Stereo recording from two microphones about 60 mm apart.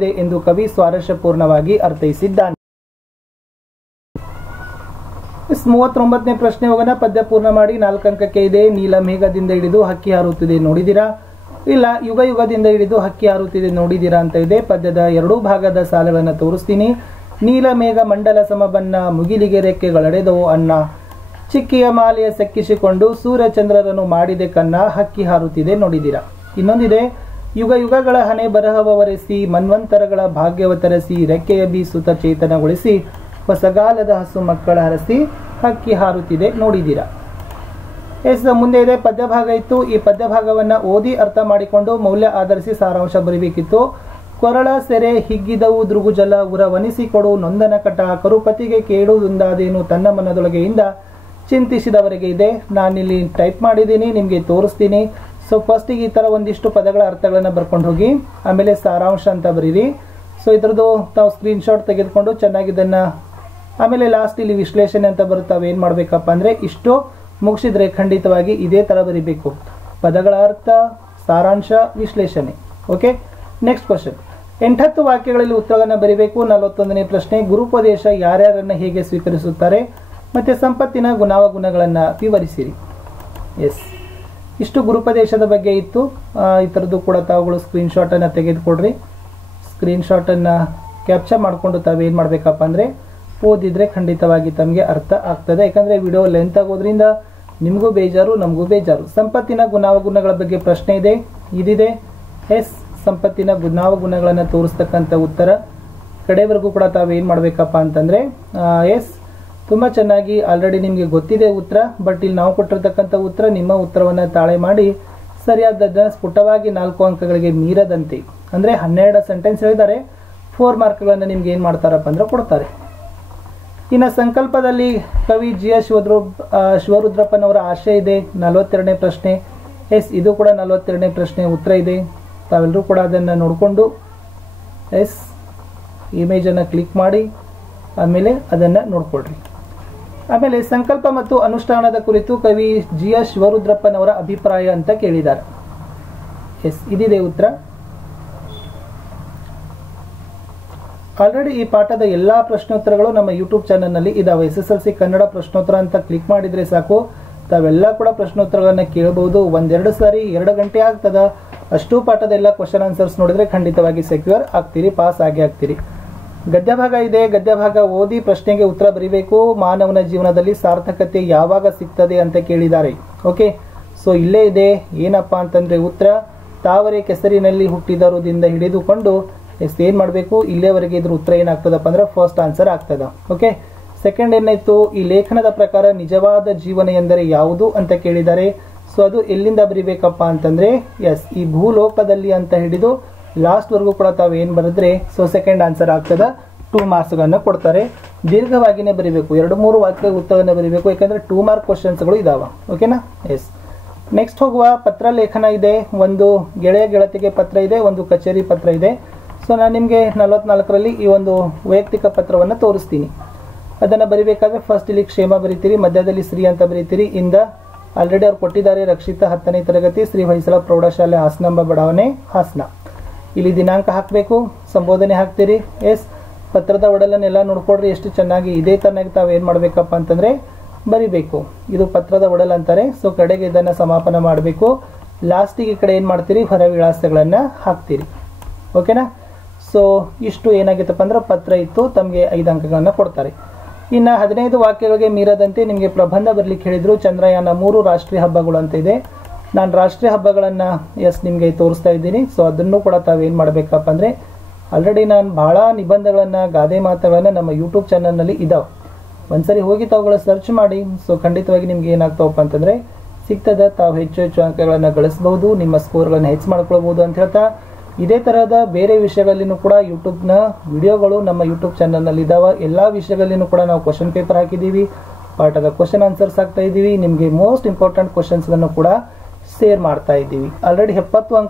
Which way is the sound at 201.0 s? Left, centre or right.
Centre.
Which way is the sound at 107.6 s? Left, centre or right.
Centre.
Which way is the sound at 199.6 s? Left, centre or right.
Centre.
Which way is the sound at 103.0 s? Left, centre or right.
Centre.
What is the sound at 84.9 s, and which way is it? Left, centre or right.
Speech, centre.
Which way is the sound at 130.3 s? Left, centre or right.
Centre.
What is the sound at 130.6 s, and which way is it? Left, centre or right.
Speech, centre.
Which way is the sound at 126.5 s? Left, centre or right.
Centre.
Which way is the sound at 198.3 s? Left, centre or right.
Centre.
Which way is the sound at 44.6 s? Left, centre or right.
Right.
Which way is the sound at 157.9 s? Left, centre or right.
Centre.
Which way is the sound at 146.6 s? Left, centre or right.
Centre.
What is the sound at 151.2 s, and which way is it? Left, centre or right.
Speech, centre.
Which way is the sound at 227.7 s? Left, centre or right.
Centre.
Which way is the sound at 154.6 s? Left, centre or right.
Right.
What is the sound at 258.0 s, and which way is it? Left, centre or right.
Speech, centre.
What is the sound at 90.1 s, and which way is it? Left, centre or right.
Speech, centre.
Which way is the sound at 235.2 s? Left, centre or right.
Centre.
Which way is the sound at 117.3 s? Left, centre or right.
Centre.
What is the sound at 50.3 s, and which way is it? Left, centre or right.
Speech, centre.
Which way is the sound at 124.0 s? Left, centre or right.
Centre.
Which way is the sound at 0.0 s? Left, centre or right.
Centre.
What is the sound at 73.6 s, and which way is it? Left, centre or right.
Speech, right.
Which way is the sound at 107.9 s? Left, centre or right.
Centre.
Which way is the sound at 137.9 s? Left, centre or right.
Centre.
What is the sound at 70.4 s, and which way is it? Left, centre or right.
Speech, centre.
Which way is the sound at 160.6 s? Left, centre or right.
Right.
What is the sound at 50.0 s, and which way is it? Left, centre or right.
Speech, centre.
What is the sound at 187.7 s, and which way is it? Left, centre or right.
Speech, centre.